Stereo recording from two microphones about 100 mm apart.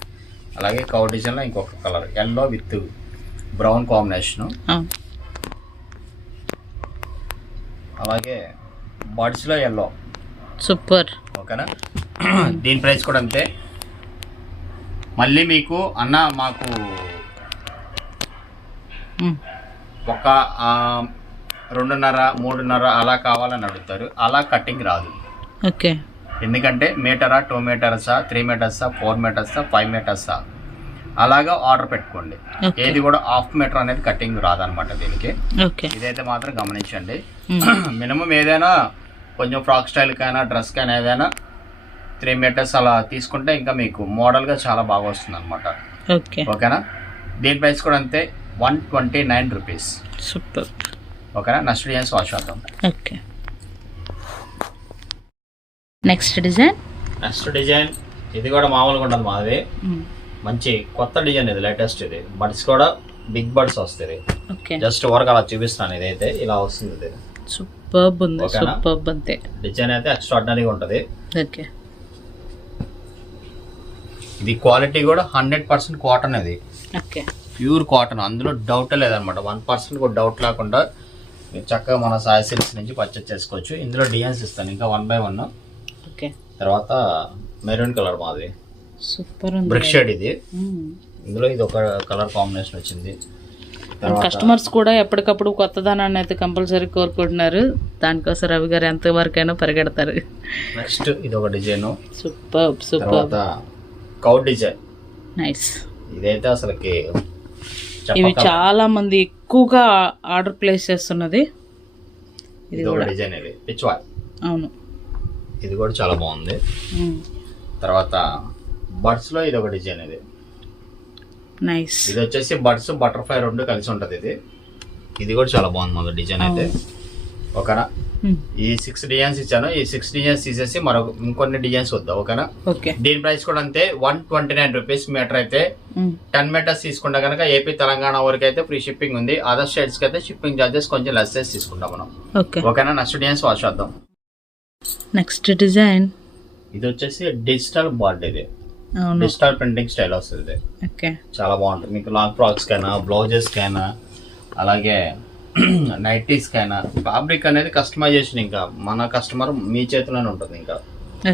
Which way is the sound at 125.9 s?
5° left (ahead or behind).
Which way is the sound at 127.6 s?
20° left (ahead or behind).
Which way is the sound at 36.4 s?
5° left (ahead or behind).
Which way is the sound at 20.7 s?
15° left (ahead or behind).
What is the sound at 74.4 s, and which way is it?
Speech, centre (ahead or behind).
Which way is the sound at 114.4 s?
5° right (ahead or behind).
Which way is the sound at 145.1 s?
5° left (ahead or behind).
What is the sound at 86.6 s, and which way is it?
Speech, 25° right (ahead or behind).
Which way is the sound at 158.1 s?
Centre (ahead or behind).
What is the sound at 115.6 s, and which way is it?
Speech, 10° right (ahead or behind).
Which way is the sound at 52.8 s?
5° left (ahead or behind).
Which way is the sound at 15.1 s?
Centre (ahead or behind).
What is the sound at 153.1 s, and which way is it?
Speech, 20° right (ahead or behind).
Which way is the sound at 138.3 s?
Centre (ahead or behind).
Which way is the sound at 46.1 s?
5° right (ahead or behind).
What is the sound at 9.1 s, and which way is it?
A man's voice, 5° left (ahead or behind).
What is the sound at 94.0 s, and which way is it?
Speech, centre (ahead or behind).